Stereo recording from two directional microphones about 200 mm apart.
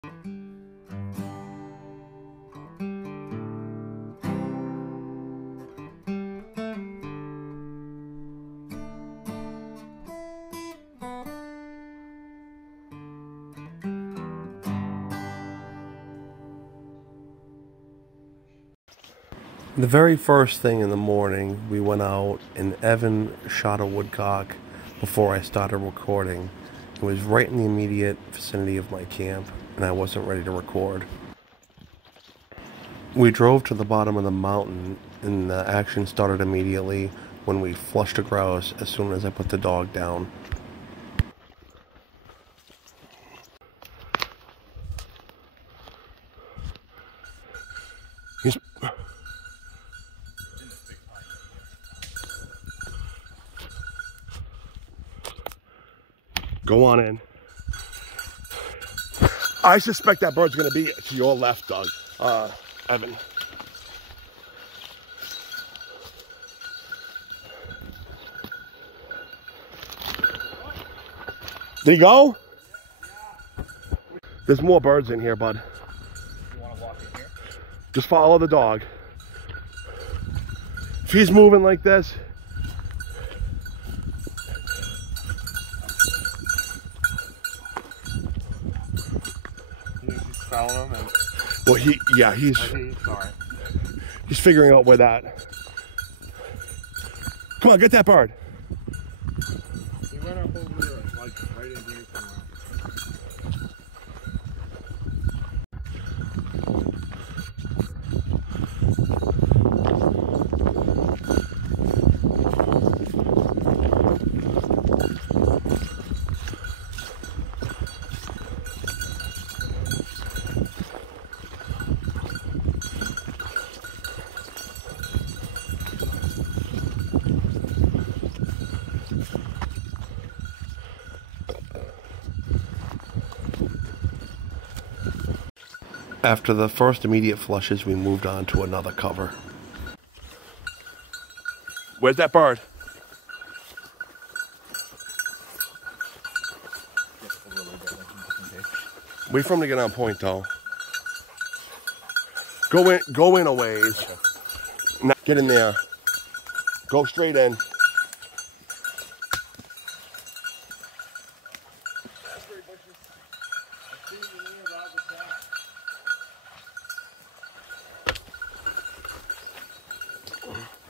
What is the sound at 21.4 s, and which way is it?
Speech, 20° right (ahead or behind).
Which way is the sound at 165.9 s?
10° right (ahead or behind).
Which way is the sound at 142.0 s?
5° right (ahead or behind).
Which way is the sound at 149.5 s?
10° right (ahead or behind).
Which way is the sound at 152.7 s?
10° left (ahead or behind).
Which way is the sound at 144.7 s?
15° right (ahead or behind).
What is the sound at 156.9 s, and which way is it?
Speech, 25° right (ahead or behind).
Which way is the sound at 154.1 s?
30° right (ahead or behind).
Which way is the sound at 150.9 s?
5° right (ahead or behind).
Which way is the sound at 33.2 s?
20° right (ahead or behind).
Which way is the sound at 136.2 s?
25° right (ahead or behind).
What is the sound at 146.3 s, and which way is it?
Goat, 5° right (ahead or behind).